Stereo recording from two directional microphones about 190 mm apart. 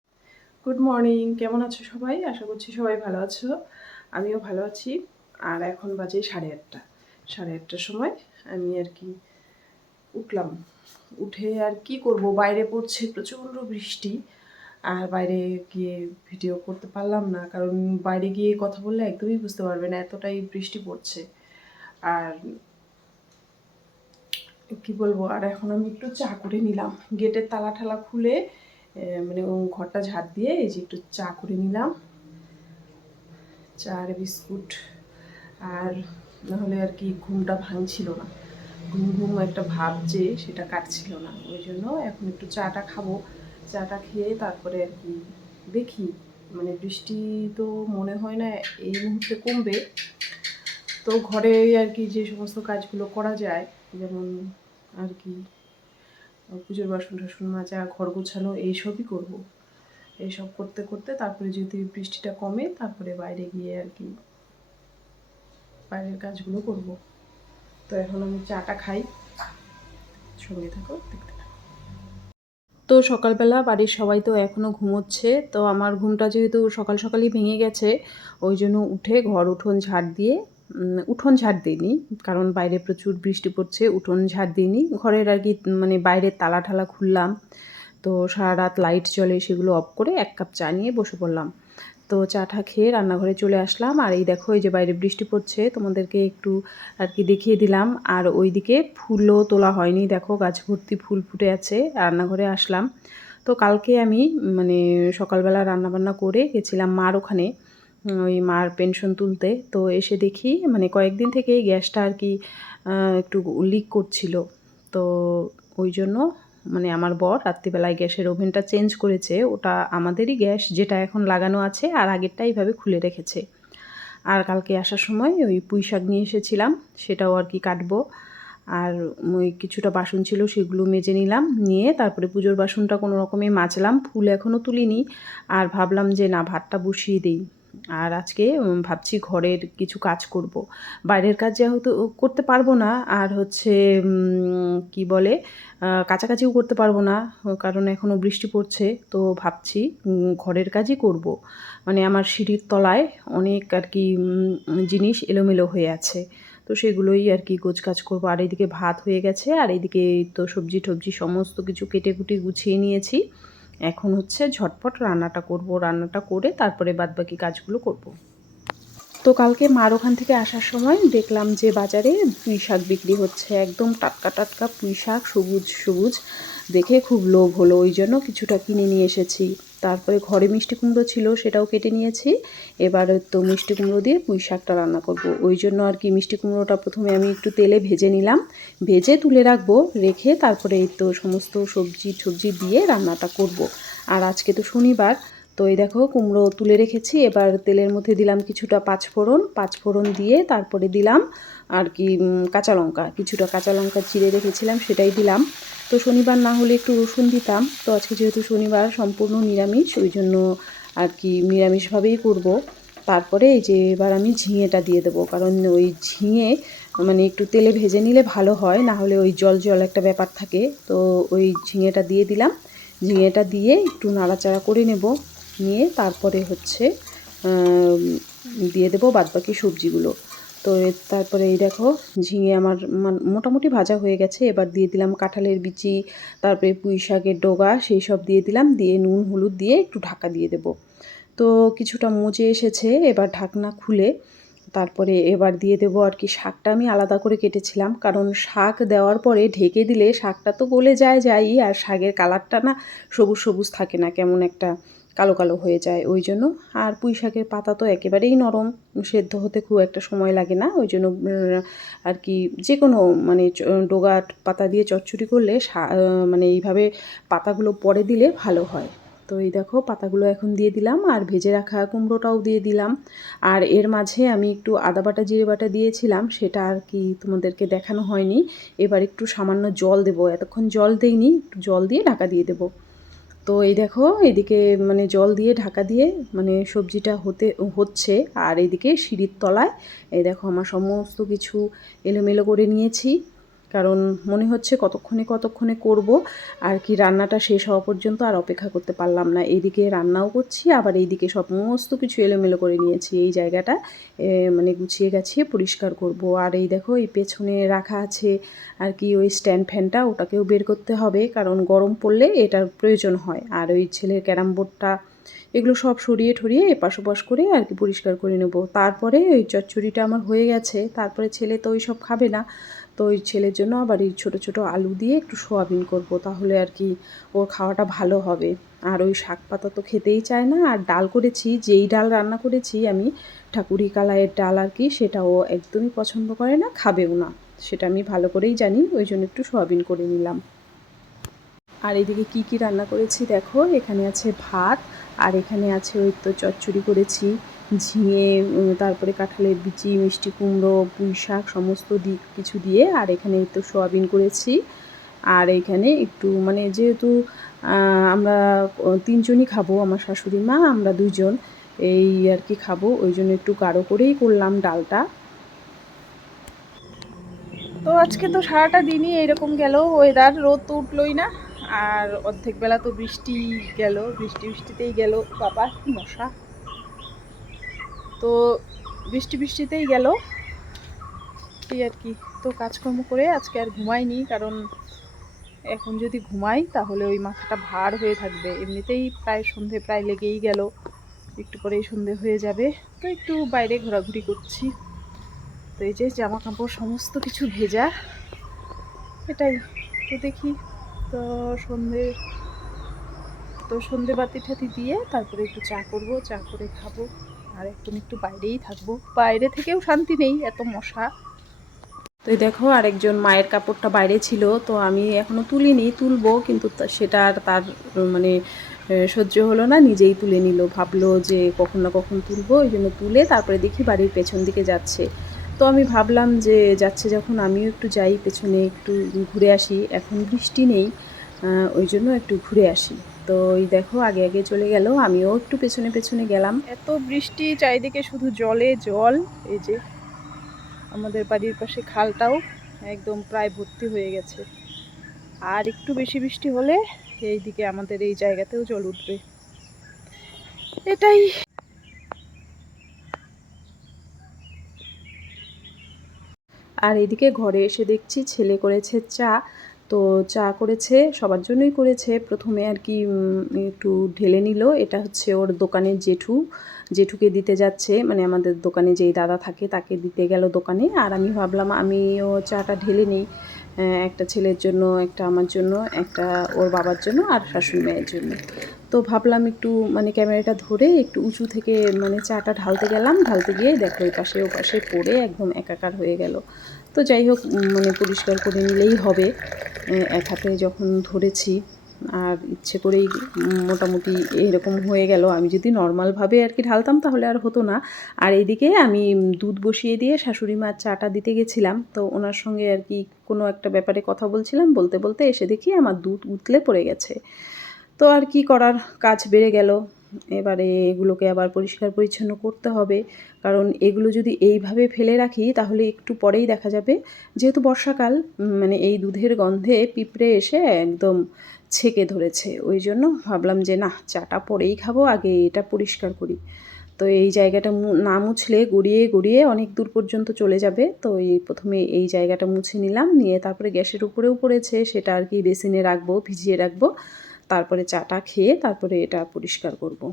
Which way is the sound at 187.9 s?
15° left (ahead or behind).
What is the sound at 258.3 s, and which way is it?
Speech, 15° left (ahead or behind).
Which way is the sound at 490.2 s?
Centre (ahead or behind).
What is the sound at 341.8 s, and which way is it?
A woman's voice, 20° left (ahead or behind).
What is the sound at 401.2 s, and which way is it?
Speech, 5° right (ahead or behind).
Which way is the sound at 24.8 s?
Centre (ahead or behind).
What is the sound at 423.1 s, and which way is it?
Speech, 15° left (ahead or behind).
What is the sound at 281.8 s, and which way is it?
Speech, 20° left (ahead or behind).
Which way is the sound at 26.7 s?
5° right (ahead or behind).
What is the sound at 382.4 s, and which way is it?
Speech, 15° right (ahead or behind).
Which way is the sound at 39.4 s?
5° right (ahead or behind).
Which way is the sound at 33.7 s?
5° right (ahead or behind).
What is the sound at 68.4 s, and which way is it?
A woman's voice, 5° right (ahead or behind).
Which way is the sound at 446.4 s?
5° left (ahead or behind).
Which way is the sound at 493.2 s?
5° left (ahead or behind).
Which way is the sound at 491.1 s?
20° left (ahead or behind).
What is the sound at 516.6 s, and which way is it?
A woman's voice, 15° left (ahead or behind).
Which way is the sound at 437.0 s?
Centre (ahead or behind).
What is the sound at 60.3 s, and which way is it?
Speech, 5° right (ahead or behind).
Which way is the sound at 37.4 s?
5° right (ahead or behind).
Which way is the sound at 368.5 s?
15° right (ahead or behind).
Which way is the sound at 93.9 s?
15° left (ahead or behind).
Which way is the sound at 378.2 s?
15° right (ahead or behind).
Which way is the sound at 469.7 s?
15° left (ahead or behind).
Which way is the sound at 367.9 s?
Centre (ahead or behind).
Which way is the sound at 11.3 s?
Centre (ahead or behind).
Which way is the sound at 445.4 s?
Centre (ahead or behind).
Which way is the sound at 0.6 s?
5° left (ahead or behind).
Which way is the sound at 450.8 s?
Centre (ahead or behind).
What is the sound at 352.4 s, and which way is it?
Speech, 15° left (ahead or behind).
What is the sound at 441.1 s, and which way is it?
Speech, 5° left (ahead or behind).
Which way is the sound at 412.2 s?
20° left (ahead or behind).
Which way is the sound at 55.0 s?
5° right (ahead or behind).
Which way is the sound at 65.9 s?
5° right (ahead or behind).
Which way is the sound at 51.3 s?
Centre (ahead or behind).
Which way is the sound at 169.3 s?
20° left (ahead or behind).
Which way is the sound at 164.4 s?
10° left (ahead or behind).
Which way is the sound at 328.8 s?
15° left (ahead or behind).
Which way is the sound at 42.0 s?
5° right (ahead or behind).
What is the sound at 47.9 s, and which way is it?
Speech, 5° right (ahead or behind).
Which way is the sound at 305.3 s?
15° left (ahead or behind).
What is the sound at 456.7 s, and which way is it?
Speech, 20° left (ahead or behind).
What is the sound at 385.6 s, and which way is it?
Speech, 10° right (ahead or behind).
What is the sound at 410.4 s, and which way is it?
Speech, 5° right (ahead or behind).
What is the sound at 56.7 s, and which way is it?
Speech, 5° right (ahead or behind).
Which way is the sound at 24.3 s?
5° right (ahead or behind).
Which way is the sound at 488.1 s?
20° left (ahead or behind).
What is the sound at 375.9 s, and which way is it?
Speech, 5° right (ahead or behind).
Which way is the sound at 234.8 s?
15° left (ahead or behind).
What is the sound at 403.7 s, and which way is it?
Speech, 5° right (ahead or behind).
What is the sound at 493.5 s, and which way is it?
Speech, 20° left (ahead or behind).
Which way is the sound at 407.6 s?
5° right (ahead or behind).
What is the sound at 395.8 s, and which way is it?
Speech, 10° right (ahead or behind).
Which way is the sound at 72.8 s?
25° left (ahead or behind).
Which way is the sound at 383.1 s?
5° right (ahead or behind).